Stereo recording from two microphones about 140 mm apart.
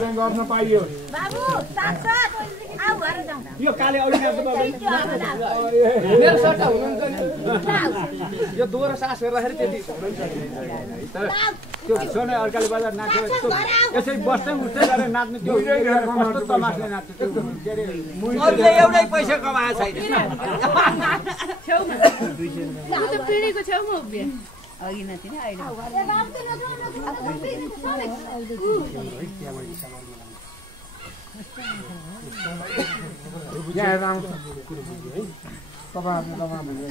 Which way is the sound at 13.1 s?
50° left (ahead or behind).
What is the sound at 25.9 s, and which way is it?
Speech, 60° left (ahead or behind).